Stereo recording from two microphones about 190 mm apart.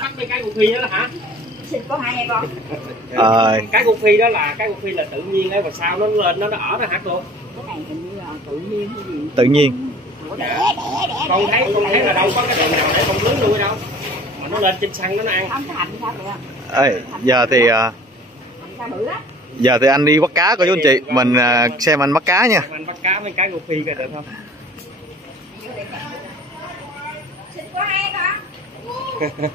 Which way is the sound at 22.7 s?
35° right (ahead or behind).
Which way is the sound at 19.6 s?
20° right (ahead or behind).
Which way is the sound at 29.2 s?
55° right (ahead or behind).